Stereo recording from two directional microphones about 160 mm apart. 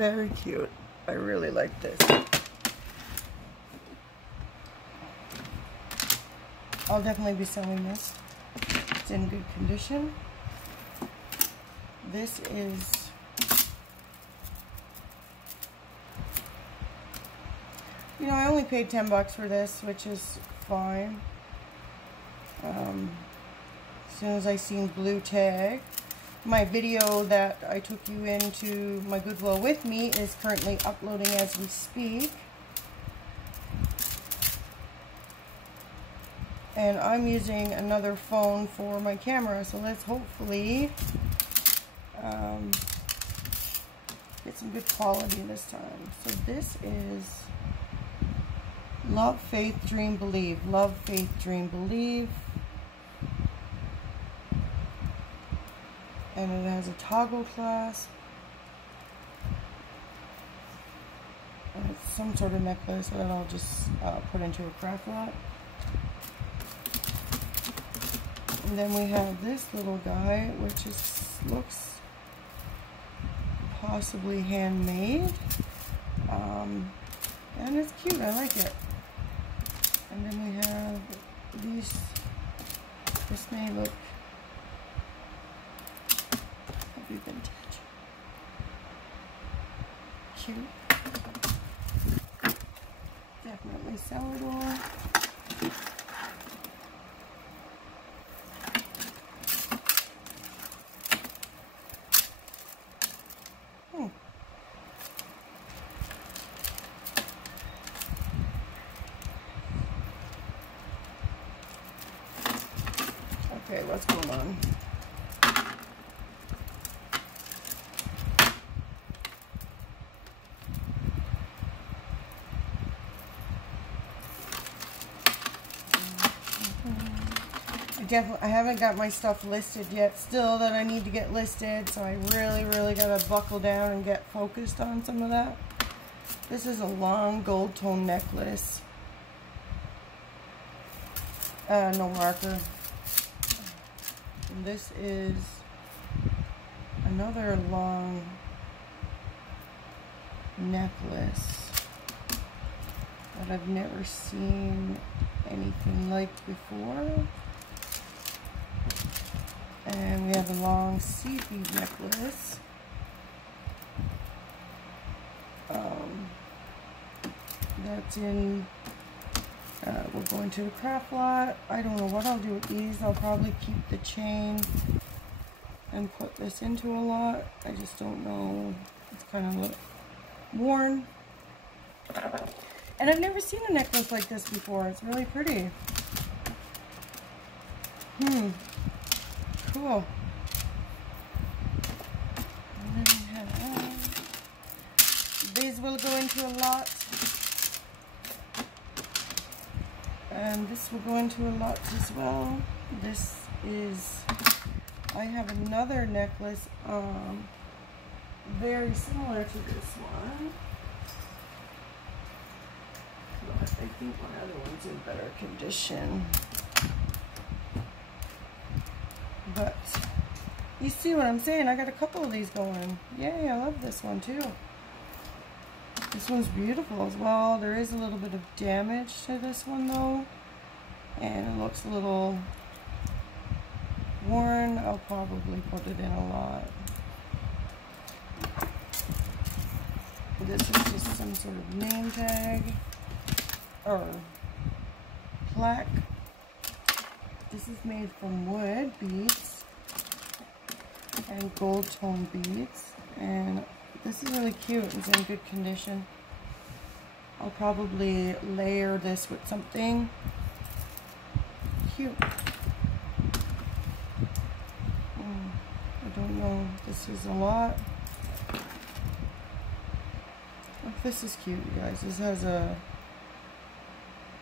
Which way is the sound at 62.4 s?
30° right (ahead or behind).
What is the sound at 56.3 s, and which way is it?
Speech, 35° right (ahead or behind).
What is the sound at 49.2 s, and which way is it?
Speech, 35° right (ahead or behind).